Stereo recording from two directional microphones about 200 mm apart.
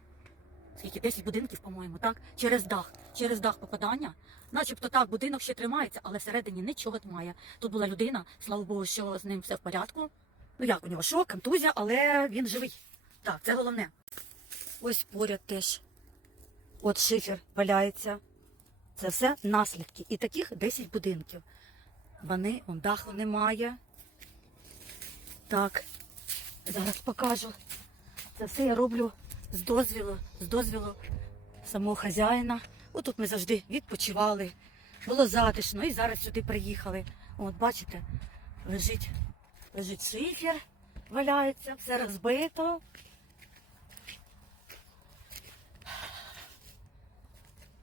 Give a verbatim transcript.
скільки, десять будинків, по-моєму, так? Через дах, через дах попадання. Начебто так, будинок ще тримається, але всередині нічого немає. Тут була людина, слава Богу, що з ним все в порядку. Ну як, у нього шок, контузія, але він живий. Так, це головне. Ось поряд теж. От шифер валяється. Це все наслідки. І таких десять будинків. Вони, он даху немає. Так, зараз покажу. Це все я роблю з дозвілу, з дозвілу самого хазяїна. Отут ми завжди відпочивали. Було затишно і зараз сюди приїхали. От, бачите, лежить, лежить шифер, валяється, все розбито.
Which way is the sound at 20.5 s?
15° right (ahead or behind).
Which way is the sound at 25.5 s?
20° right (ahead or behind).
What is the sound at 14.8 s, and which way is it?
Speech, 25° right (ahead or behind).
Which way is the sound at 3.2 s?
35° right (ahead or behind).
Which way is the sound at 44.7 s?
45° right (ahead or behind).